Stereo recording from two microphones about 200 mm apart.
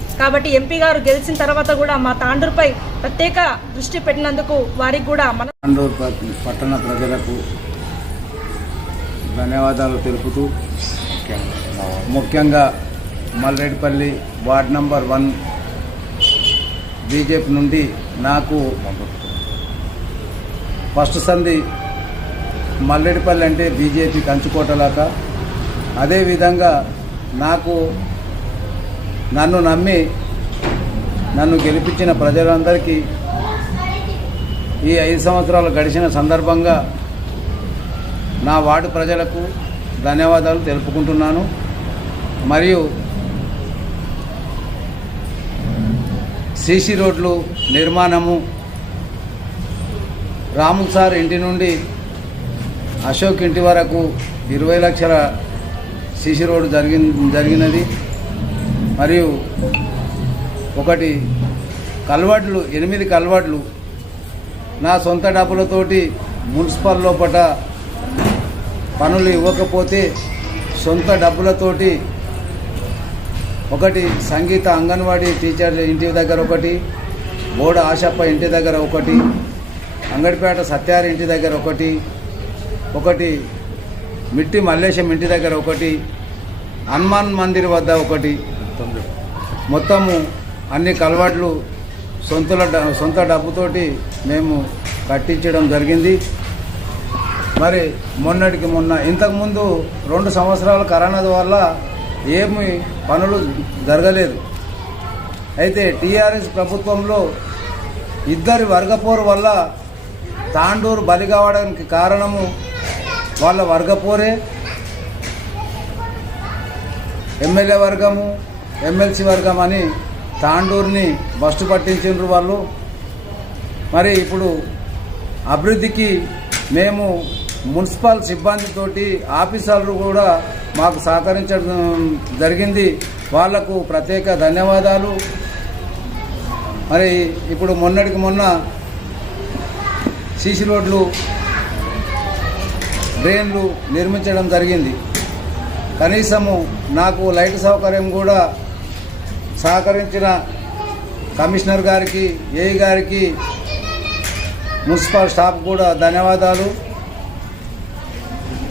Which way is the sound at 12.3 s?
10° right (ahead or behind).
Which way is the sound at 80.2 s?
15° right (ahead or behind).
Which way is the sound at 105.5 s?
10° right (ahead or behind).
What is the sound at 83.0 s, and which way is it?
A man's voice, 15° right (ahead or behind).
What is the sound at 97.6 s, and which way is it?
Speech, 30° right (ahead or behind).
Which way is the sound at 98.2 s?
10° right (ahead or behind).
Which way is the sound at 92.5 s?
10° right (ahead or behind).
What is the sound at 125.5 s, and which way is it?
A man's voice, 15° right (ahead or behind).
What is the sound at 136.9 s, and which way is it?
A man's voice, 15° right (ahead or behind).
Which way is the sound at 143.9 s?
15° right (ahead or behind).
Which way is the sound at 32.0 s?
10° right (ahead or behind).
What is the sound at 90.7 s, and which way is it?
A man's voice, 5° right (ahead or behind).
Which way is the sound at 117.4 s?
15° right (ahead or behind).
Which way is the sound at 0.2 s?
Centre (ahead or behind).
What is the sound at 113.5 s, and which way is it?
A man's voice, 15° right (ahead or behind).